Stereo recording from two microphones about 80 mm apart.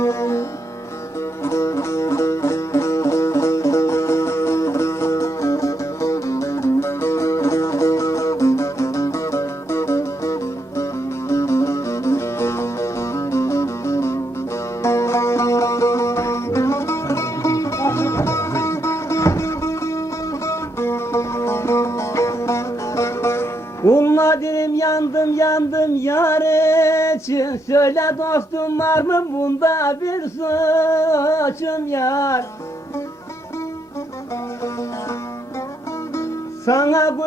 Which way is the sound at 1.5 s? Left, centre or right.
Left.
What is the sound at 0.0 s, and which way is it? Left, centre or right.
Music, left.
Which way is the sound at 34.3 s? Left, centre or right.
Left.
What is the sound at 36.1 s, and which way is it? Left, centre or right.
Music, left.